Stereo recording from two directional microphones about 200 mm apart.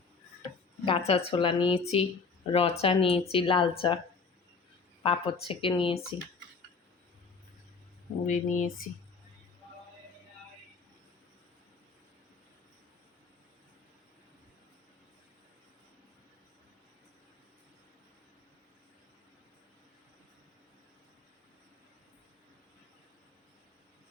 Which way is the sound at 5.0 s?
25° left (ahead or behind).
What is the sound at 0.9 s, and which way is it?
Speech, 30° left (ahead or behind).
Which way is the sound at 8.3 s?
40° left (ahead or behind).